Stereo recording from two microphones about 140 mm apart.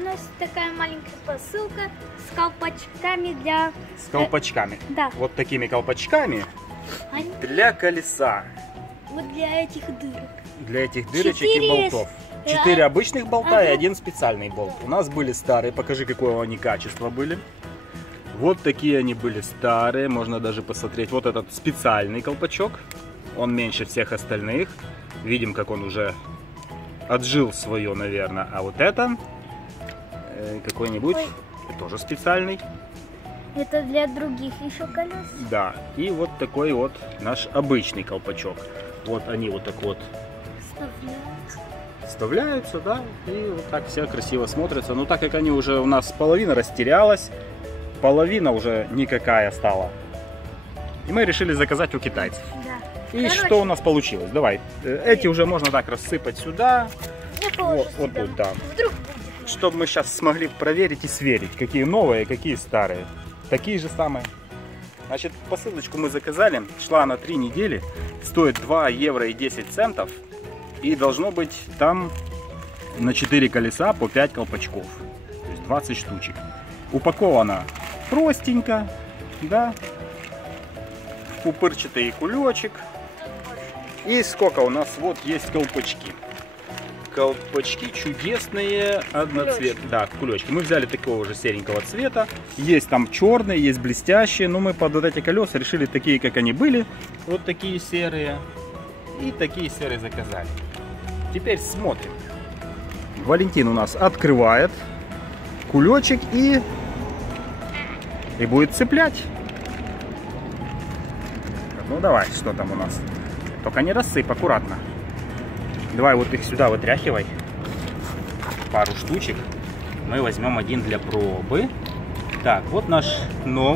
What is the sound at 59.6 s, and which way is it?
Speech, 10° left (ahead or behind).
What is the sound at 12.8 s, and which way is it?
Speech, 20° left (ahead or behind).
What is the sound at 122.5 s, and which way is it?
Speech, 5° left (ahead or behind).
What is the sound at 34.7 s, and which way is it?
Speech, 10° right (ahead or behind).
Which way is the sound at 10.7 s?
15° left (ahead or behind).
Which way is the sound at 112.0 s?
20° left (ahead or behind).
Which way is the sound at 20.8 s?
5° left (ahead or behind).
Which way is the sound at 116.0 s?
20° left (ahead or behind).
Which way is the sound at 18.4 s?
5° left (ahead or behind).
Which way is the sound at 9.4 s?
50° right (ahead or behind).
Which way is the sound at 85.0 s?
5° left (ahead or behind).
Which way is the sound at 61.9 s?
10° left (ahead or behind).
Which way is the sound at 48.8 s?
5° left (ahead or behind).